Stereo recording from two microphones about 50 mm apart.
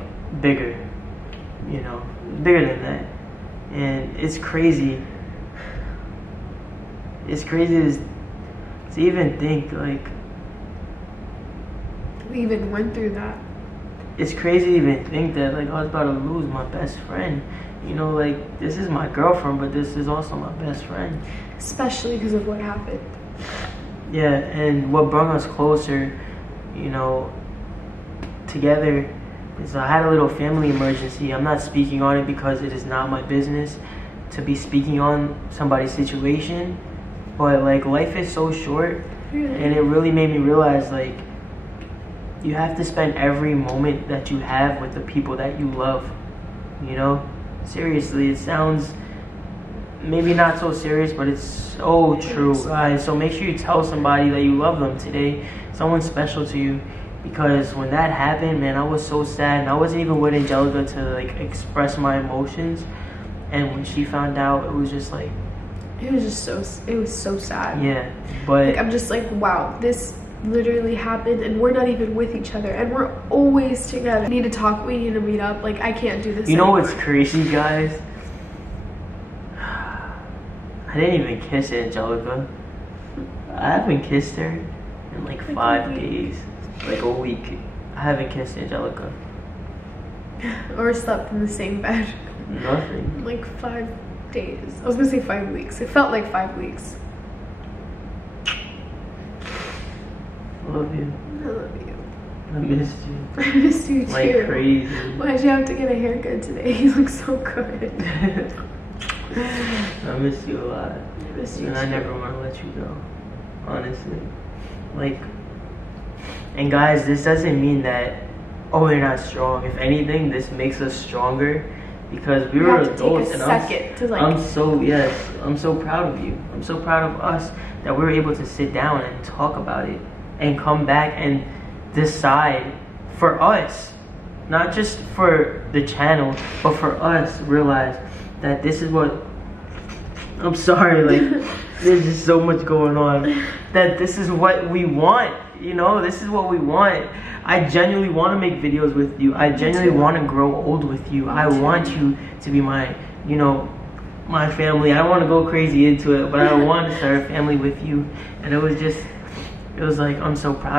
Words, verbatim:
bigger, you know, bigger than that. And it's crazy. It's crazy to, to even think, like, we even went through that. It's crazy to even think that, like, I was about to lose my best friend. You know, like, this is my girlfriend, but this is also my best friend. Especially because of what happened. Yeah, and what brought us closer, you know, together is I had a little family emergency. I'm not speaking on it because it is not my business to be speaking on somebody's situation. But, like, life is so short, really? And it really made me realize, like, you have to spend every moment that you have with the people that you love, you know? Seriously, it sounds maybe not so serious, but it's so true, guys. So make sure you tell somebody that you love them today, someone special to you, because when that happened, man, I was so sad, and I wasn't even with Angelica to, like, express my emotions. And when she found out, it was just like, it was just so, it was so sad. Yeah, but like, I'm just like, wow, this literally happened, and we're not even with each other, and we're always together. We need to talk, we need to meet up. Like, I can't do this You anymore. Know what's crazy, guys? I didn't even kiss Angelica. I haven't kissed her in like, like five days. Like a week. I haven't kissed Angelica. Or slept in the same bed. Nothing. Like five days. I was gonna say five weeks. It felt like five weeks. I love you. I love you. I missed you. I missed you too. Like crazy. Why'd you have to get a haircut today? You look so good. I miss you a lot. I miss you and too. I never want to let you go. Honestly. Like, and guys, this doesn't mean that, oh, they're not strong. If anything, this makes us stronger, because we you were have to adults. Take a and second I'm, to like I'm so, yes, I'm so proud of you. I'm so proud of us that we were able to sit down and talk about it and come back and decide for us, not just for the channel, but for us, realize that this is what, I'm sorry, like, there's just so much going on, that this is what we want, you know, this is what we want. I genuinely want to make videos with you. I genuinely want to grow old with you. I want you to be my, you know, my family. I don't want to go crazy into it, but I want to start a family with you. And it was just, it was like, I'm so proud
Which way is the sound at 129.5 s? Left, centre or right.
Left.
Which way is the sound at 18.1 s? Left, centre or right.
Centre.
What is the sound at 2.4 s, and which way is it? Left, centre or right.
Speech, right.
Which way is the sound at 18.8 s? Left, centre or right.
Right.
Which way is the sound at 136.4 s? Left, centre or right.
Left.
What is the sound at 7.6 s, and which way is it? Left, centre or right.
Speech, centre.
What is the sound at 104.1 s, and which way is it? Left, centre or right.
Speech, left.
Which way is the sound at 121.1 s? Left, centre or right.
Centre.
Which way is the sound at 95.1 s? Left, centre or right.
Left.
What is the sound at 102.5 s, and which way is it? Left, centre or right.
Speech, left.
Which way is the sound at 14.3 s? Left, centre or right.
Right.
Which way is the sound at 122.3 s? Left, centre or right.
Right.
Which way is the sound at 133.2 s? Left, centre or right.
Right.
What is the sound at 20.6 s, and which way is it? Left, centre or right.
Speech, right.